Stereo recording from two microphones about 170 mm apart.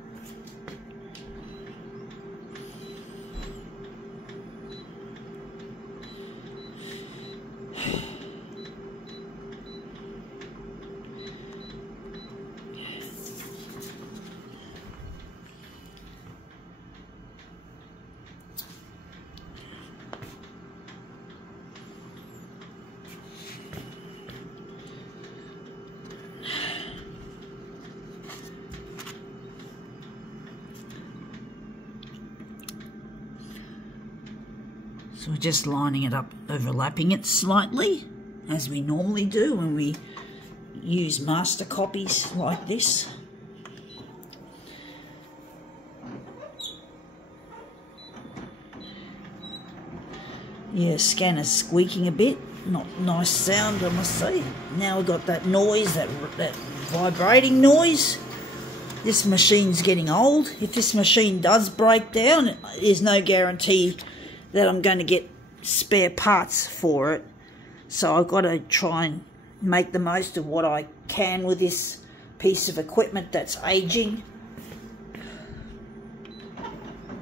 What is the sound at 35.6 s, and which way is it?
Speech, 15° left (ahead or behind).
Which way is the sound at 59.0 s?
25° left (ahead or behind).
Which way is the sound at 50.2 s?
30° left (ahead or behind).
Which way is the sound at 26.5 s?
35° left (ahead or behind).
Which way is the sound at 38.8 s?
25° left (ahead or behind).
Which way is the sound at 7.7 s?
40° left (ahead or behind).